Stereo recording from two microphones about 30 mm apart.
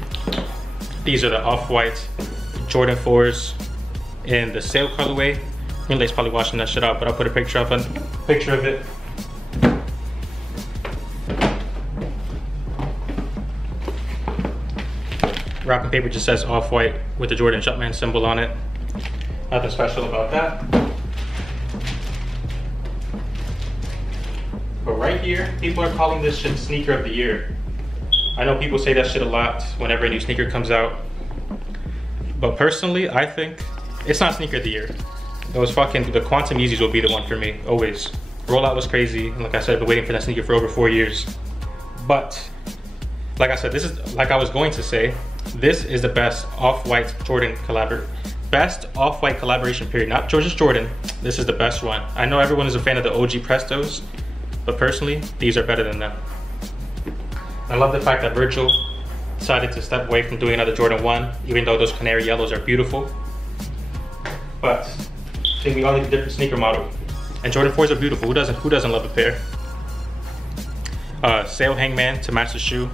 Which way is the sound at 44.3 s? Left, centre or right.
Centre.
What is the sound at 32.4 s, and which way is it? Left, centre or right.
Speech, centre.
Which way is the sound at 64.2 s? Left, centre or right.
Centre.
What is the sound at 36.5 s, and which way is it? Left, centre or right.
Speech, centre.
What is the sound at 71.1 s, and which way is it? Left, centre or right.
Speech, centre.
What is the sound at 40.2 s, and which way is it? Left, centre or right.
Speech, centre.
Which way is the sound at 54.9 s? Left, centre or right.
Centre.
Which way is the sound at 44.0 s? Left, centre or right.
Centre.